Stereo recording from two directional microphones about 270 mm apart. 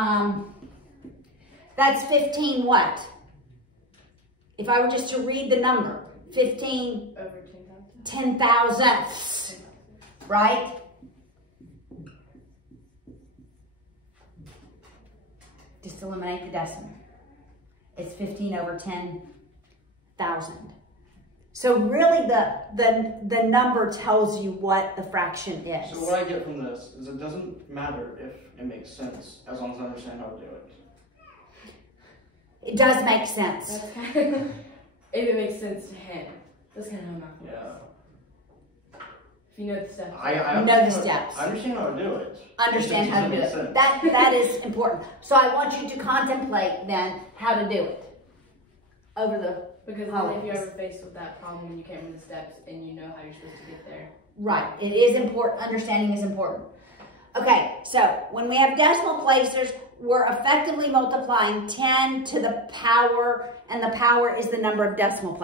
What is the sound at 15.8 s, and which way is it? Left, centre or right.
A woman's voice, centre.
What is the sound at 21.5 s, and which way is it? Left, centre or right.
A woman's voice, centre.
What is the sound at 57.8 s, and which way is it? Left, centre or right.
A woman's voice, centre.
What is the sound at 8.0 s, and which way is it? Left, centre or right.
A woman's voice, centre.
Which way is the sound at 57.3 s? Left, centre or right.
Centre.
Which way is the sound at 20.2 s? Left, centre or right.
Centre.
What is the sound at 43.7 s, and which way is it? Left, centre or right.
A woman's voice, centre.